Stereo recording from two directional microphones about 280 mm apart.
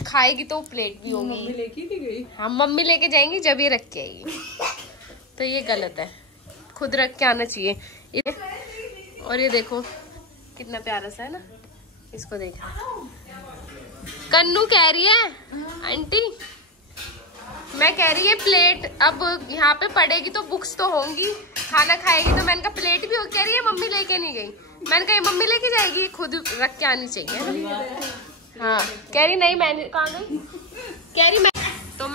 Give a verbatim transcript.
खाएगी तो प्लेट भी होगी। मम्मी लेके गई। हाँ मम्मी लेके जाएंगी जब ये रख के आएगी। तो ये गलत है, खुद रख के आना चाहिए। और ये देखो कितना प्यारा सा है ना, इसको देखो। कन्नू कह रही है आंटी, मैं कह रही है प्लेट अब यहाँ पे पड़ेगी तो बुक्स तो होंगी, खाना खाएगी तो मैंने कहा प्लेट भी हो। कह रही है मम्मी लेके नहीं गई। मैंने कहा मम्मी लेके जाएगी, खुद रख के आनी चाहिए। हाँ कह रही नहीं, मैंने कहा नहीं, कह रही मैं तो मैं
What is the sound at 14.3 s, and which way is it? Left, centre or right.
A woman's voice, centre.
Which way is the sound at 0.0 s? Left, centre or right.
Centre.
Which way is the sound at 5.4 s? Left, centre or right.
Centre.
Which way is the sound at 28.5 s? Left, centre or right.
Centre.